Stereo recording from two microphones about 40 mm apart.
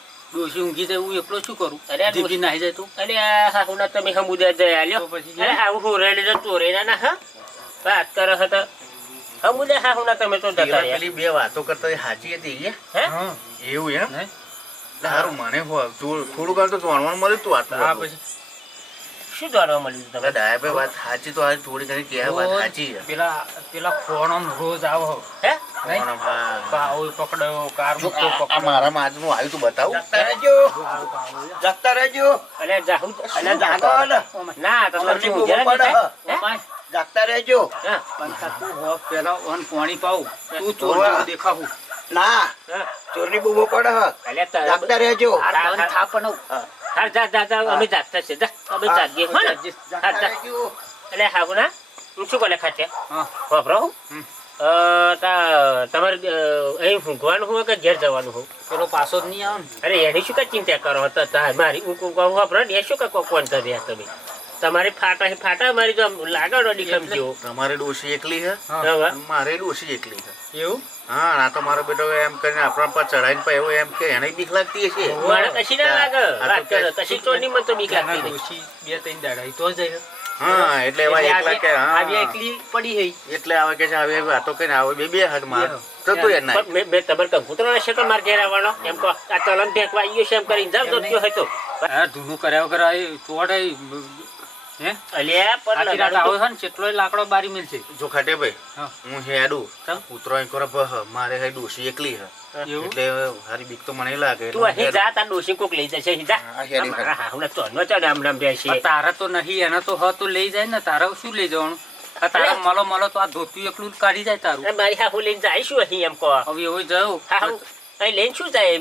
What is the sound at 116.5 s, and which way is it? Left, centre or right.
Speech, centre.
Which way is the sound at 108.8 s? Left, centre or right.
Centre.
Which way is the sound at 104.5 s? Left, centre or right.
Centre.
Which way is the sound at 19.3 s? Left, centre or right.
Centre.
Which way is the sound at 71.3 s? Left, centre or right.
Centre.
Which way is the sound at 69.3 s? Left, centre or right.
Centre.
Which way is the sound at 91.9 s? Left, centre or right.
Centre.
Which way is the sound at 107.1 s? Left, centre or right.
Centre.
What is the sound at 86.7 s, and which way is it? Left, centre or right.
Speech, centre.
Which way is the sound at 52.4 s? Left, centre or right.
Right.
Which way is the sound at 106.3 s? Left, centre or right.
Centre.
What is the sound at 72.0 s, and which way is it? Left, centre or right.
Speech, centre.